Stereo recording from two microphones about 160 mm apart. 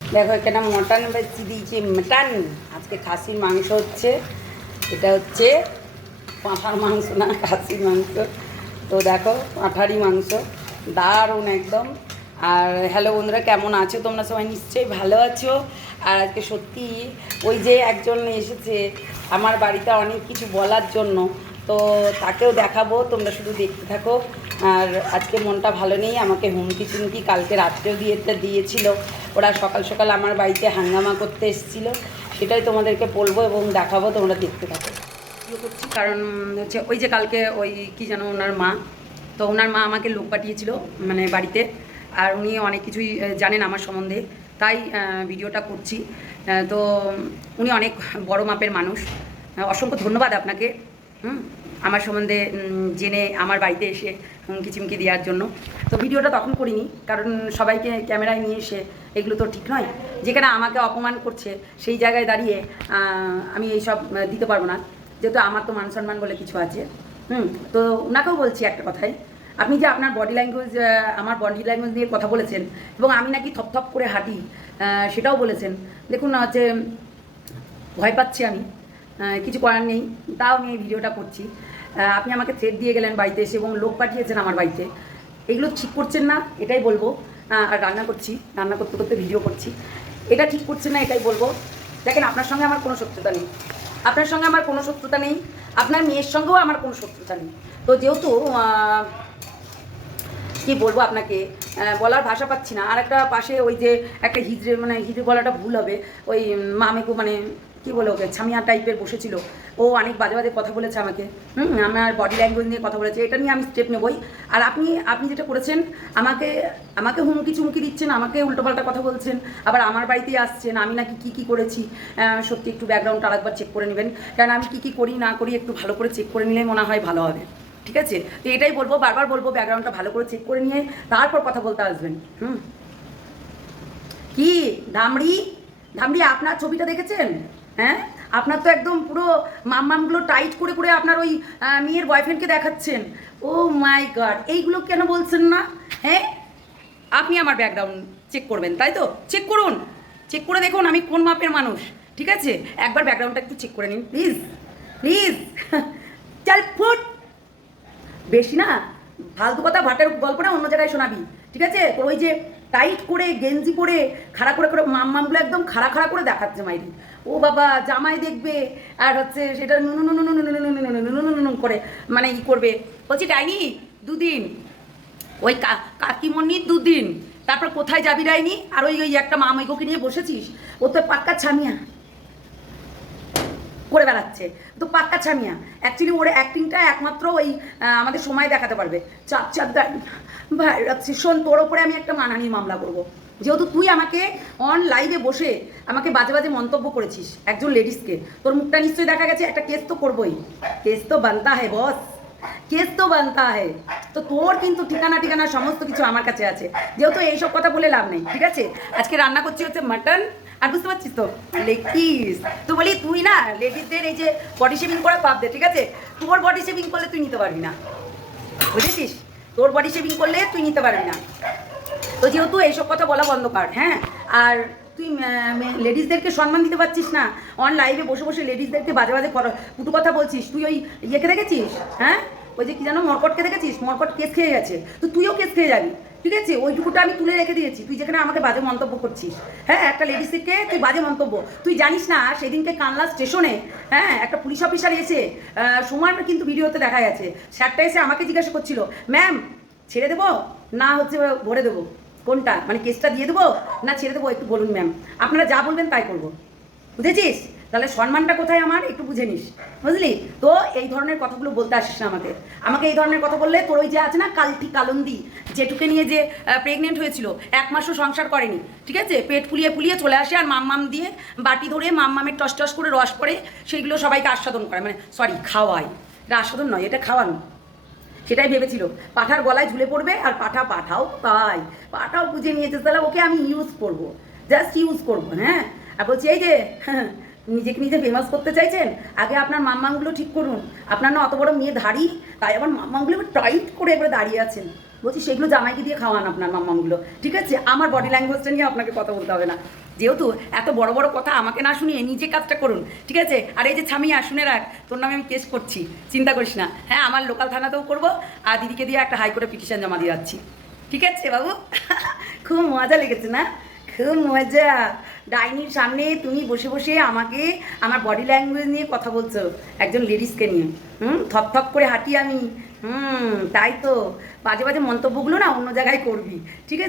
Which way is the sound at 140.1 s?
20° right (ahead or behind).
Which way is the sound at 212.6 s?
5° right (ahead or behind).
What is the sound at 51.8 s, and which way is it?
A man's voice, 15° right (ahead or behind).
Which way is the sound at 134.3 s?
20° right (ahead or behind).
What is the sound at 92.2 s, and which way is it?
A woman's voice, 15° left (ahead or behind).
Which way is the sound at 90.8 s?
20° left (ahead or behind).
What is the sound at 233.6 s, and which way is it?
A woman's voice, 20° right (ahead or behind).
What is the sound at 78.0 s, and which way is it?
A woman's voice, 20° right (ahead or behind).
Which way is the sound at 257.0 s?
15° right (ahead or behind).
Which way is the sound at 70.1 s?
20° right (ahead or behind).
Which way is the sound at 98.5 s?
25° left (ahead or behind).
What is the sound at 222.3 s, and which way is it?
A woman's voice, 10° right (ahead or behind).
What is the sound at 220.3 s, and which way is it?
A woman's voice, centre (ahead or behind).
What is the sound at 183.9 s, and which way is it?
A woman's voice, 20° right (ahead or behind).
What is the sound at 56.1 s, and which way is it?
A woman's voice, centre (ahead or behind).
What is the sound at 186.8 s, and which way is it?
A woman's voice, 20° right (ahead or behind).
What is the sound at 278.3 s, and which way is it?
A woman's voice, 15° right (ahead or behind).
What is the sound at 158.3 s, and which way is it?
A woman's voice, 15° right (ahead or behind).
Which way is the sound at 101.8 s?
25° left (ahead or behind).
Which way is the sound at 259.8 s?
15° right (ahead or behind).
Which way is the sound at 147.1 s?
Centre (ahead or behind).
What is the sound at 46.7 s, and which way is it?
A woman's voice, 20° right (ahead or behind).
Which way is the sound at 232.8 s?
20° right (ahead or behind).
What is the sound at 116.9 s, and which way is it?
A woman's voice, 20° right (ahead or behind).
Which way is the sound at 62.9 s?
20° right (ahead or behind).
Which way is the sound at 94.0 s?
25° left (ahead or behind).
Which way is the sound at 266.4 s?
5° right (ahead or behind).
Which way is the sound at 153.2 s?
20° right (ahead or behind).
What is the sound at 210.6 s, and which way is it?
A woman's voice, centre (ahead or behind).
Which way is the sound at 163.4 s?
15° right (ahead or behind).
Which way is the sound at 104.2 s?
20° right (ahead or behind).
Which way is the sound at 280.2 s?
20° right (ahead or behind).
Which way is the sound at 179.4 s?
15° right (ahead or behind).